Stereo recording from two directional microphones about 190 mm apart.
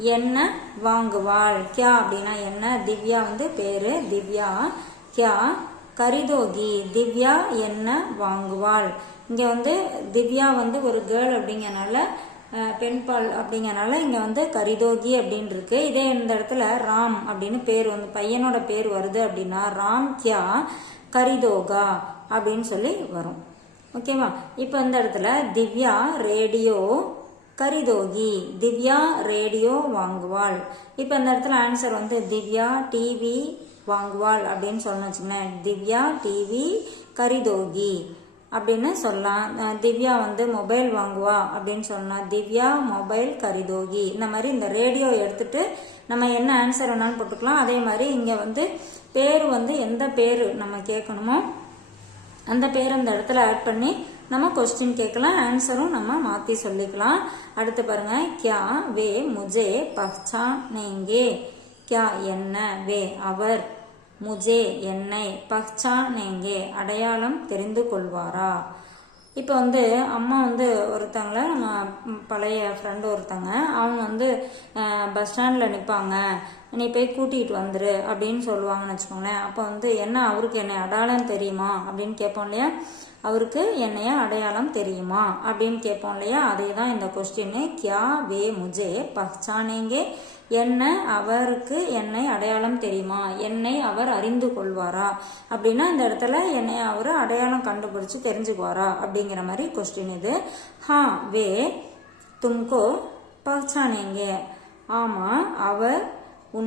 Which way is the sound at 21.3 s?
25° right (ahead or behind).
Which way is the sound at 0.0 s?
25° right (ahead or behind).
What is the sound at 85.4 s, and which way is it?
A woman's voice, 20° right (ahead or behind).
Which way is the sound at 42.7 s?
25° right (ahead or behind).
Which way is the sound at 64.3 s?
20° right (ahead or behind).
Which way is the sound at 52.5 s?
20° right (ahead or behind).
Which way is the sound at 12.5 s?
30° right (ahead or behind).